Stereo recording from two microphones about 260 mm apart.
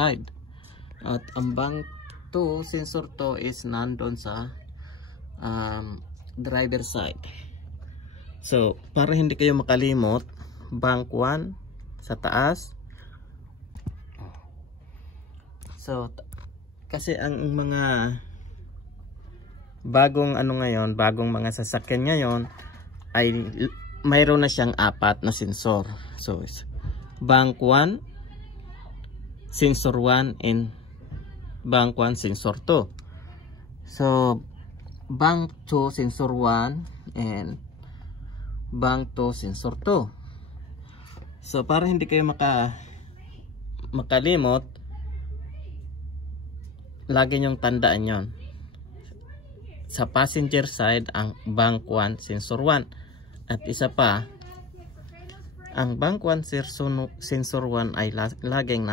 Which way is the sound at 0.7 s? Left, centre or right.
Left.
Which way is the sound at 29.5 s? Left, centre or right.
Left.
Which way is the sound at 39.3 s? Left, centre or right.
Centre.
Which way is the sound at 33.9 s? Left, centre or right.
Centre.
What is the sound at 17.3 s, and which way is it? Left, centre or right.
Speech, left.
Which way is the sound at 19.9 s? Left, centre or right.
Centre.